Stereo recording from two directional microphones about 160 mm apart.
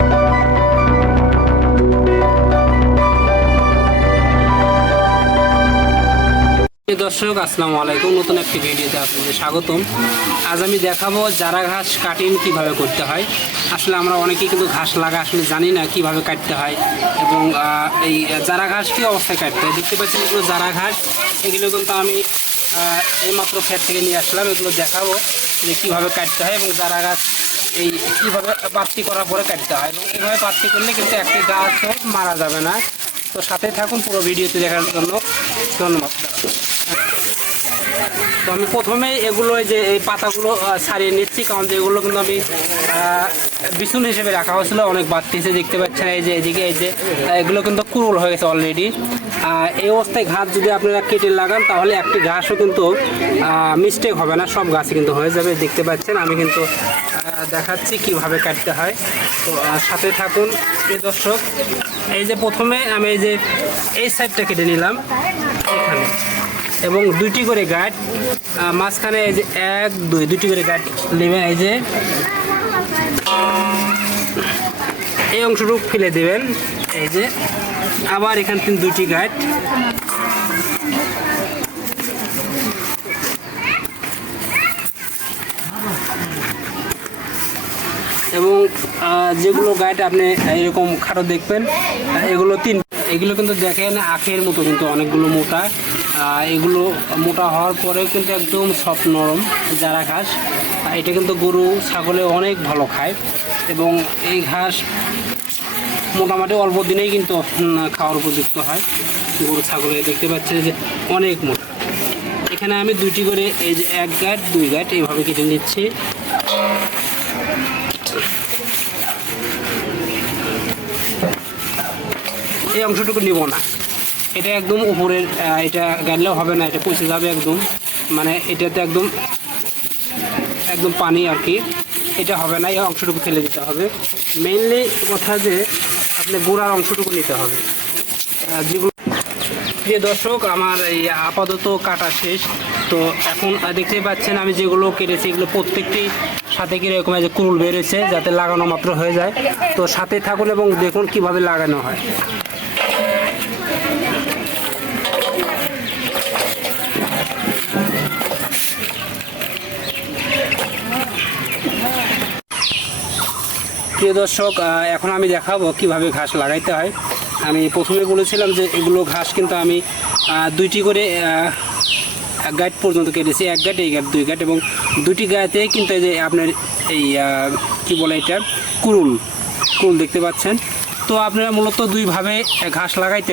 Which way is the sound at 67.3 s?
10° right (ahead or behind).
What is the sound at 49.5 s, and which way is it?
Speech, 15° right (ahead or behind).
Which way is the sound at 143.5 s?
20° right (ahead or behind).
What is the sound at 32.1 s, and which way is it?
Speech, 15° right (ahead or behind).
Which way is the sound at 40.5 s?
5° right (ahead or behind).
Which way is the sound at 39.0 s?
5° left (ahead or behind).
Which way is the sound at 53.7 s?
20° right (ahead or behind).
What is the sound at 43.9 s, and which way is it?
Speech, 20° right (ahead or behind).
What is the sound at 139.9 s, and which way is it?
Speech, 25° right (ahead or behind).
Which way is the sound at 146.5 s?
20° right (ahead or behind).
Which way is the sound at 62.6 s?
15° right (ahead or behind).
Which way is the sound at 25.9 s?
10° right (ahead or behind).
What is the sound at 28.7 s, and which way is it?
Speech, 15° right (ahead or behind).